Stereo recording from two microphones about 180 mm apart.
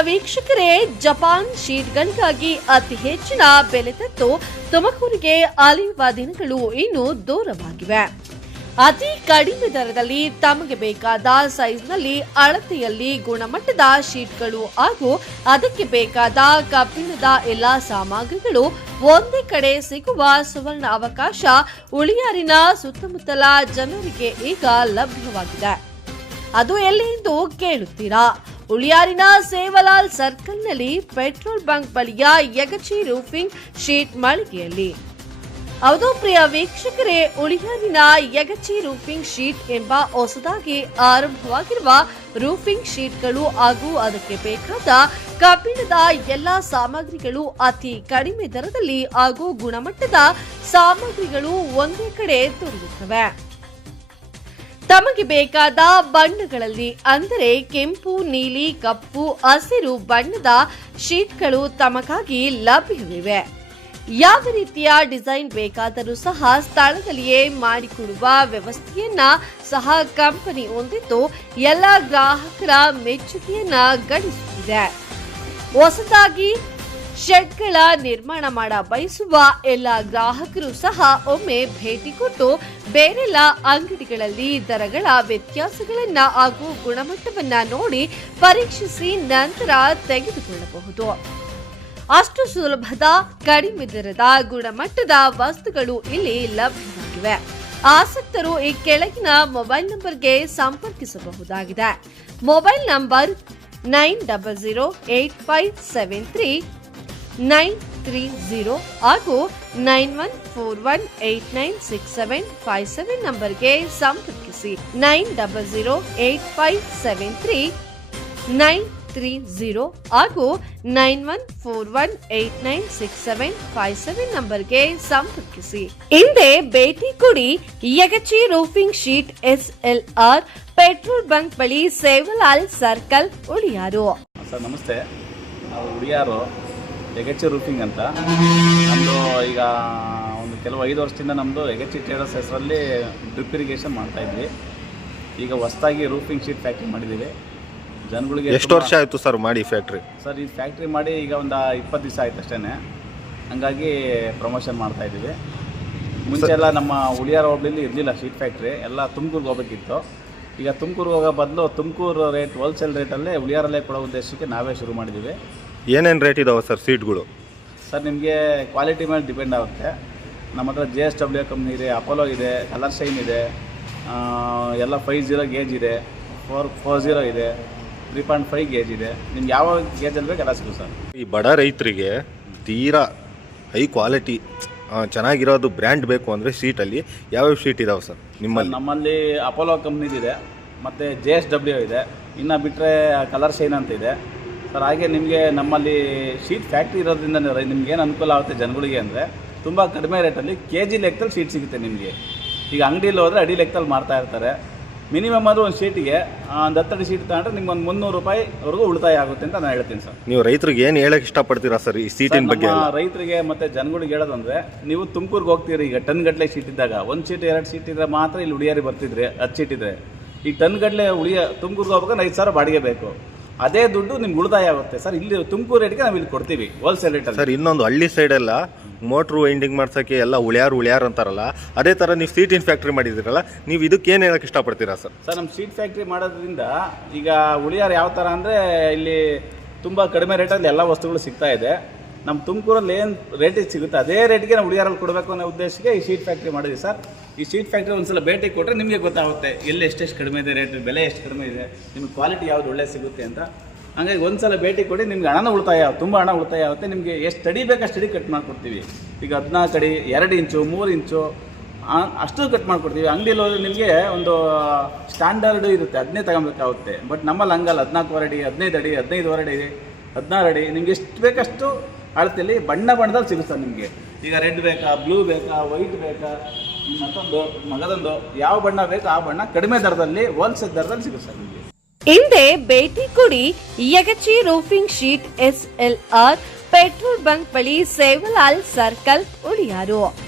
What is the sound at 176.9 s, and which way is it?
Speech, 30° right (ahead or behind).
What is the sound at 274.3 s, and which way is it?
A man's voice, 75° right (ahead or behind).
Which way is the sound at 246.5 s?
15° right (ahead or behind).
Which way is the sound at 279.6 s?
25° right (ahead or behind).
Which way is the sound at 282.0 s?
5° right (ahead or behind).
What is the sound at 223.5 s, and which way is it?
Speech, 10° right (ahead or behind).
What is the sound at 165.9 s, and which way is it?
A man's voice, 5° right (ahead or behind).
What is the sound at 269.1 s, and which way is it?
A man's voice, 25° right (ahead or behind).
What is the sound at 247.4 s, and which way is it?
A man's voice, 70° right (ahead or behind).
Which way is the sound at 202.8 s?
10° right (ahead or behind).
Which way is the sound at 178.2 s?
10° right (ahead or behind).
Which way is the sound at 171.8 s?
Centre (ahead or behind).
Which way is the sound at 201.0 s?
10° right (ahead or behind).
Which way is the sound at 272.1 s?
25° right (ahead or behind).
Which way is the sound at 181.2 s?
Centre (ahead or behind).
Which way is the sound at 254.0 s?
65° left (ahead or behind).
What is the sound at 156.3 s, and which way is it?
A man's voice, 5° right (ahead or behind).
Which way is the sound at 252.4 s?
60° left (ahead or behind).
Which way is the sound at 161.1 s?
5° right (ahead or behind).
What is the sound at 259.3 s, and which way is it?
A man's voice, 25° right (ahead or behind).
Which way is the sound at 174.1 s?
10° right (ahead or behind).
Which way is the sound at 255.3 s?
15° right (ahead or behind).